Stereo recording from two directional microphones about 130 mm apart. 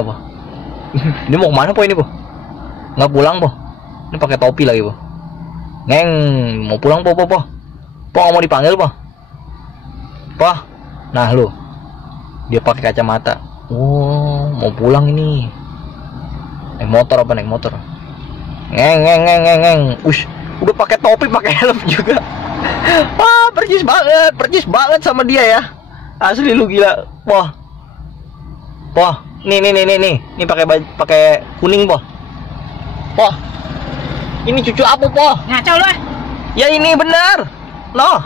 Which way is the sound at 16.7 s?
20° left (ahead or behind).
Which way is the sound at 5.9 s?
15° left (ahead or behind).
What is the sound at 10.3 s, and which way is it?
A man's voice, 25° left (ahead or behind).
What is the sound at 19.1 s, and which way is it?
A man's voice, 20° left (ahead or behind).